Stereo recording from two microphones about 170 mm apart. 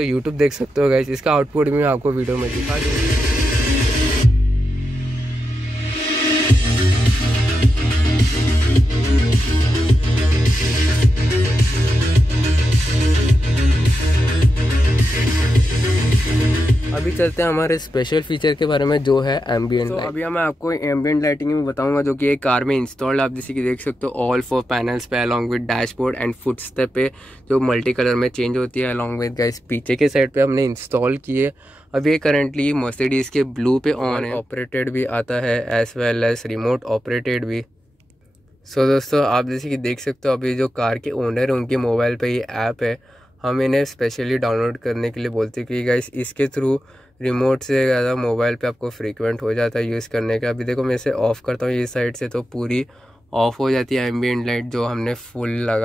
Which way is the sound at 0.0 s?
5° right (ahead or behind).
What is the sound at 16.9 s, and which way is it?
Speech, 10° left (ahead or behind).